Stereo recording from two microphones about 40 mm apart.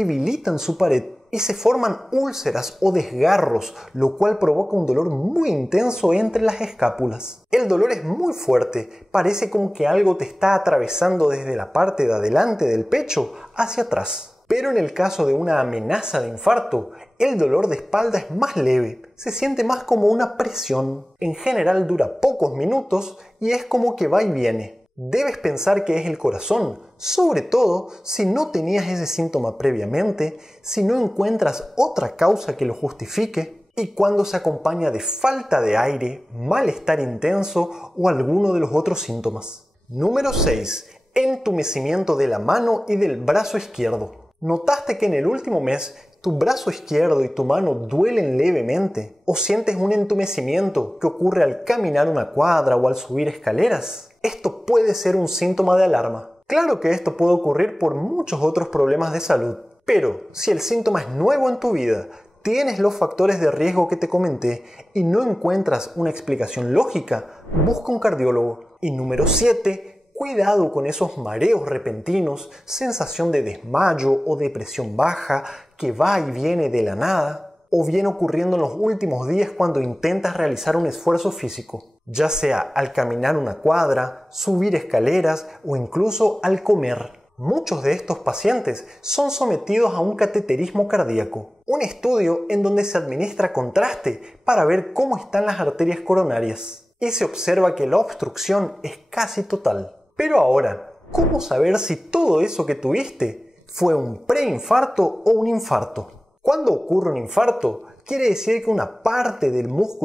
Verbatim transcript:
debilitan su pared y se forman úlceras o desgarros, lo cual provoca un dolor muy intenso entre las escápulas. El dolor es muy fuerte, parece como que algo te está atravesando desde la parte de adelante del pecho hacia atrás. Pero en el caso de una amenaza de infarto, el dolor de espalda es más leve, se siente más como una presión. En general dura pocos minutos y es como que va y viene. Debes pensar que es el corazón, sobre todo si no tenías ese síntoma previamente, si no encuentras otra causa que lo justifique y cuando se acompaña de falta de aire, malestar intenso o alguno de los otros síntomas. Número seis. Entumecimiento de la mano y del brazo izquierdo. ¿Notaste que en el último mes tu brazo izquierdo y tu mano duelen levemente? ¿O sientes un entumecimiento que ocurre al caminar una cuadra o al subir escaleras? Esto puede ser un síntoma de alarma. Claro que esto puede ocurrir por muchos otros problemas de salud, pero si el síntoma es nuevo en tu vida, tienes los factores de riesgo que te comenté y no encuentras una explicación lógica, busca un cardiólogo. Y número siete. Cuidado con esos mareos repentinos, sensación de desmayo o de presión baja que va y viene de la nada, o viene ocurriendo en los últimos días cuando intentas realizar un esfuerzo físico, ya sea al caminar una cuadra, subir escaleras o incluso al comer. Muchos de estos pacientes son sometidos a un cateterismo cardíaco, un estudio en donde se administra contraste para ver cómo están las arterias coronarias, y se observa que la obstrucción es casi total. Pero ahora, ¿cómo saber si todo eso que tuviste fue un preinfarto o un infarto? Cuando ocurre un infarto, quiere decir que una parte del músculo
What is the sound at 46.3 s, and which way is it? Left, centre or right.
Speech, centre.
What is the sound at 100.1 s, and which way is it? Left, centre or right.
Speech, centre.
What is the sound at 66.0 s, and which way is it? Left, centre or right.
Speech, centre.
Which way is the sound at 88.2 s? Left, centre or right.
Centre.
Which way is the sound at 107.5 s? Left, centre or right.
Centre.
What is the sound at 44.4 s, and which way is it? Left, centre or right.
Speech, centre.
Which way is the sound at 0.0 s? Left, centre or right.
Centre.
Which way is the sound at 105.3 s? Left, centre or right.
Centre.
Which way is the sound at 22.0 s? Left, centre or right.
Centre.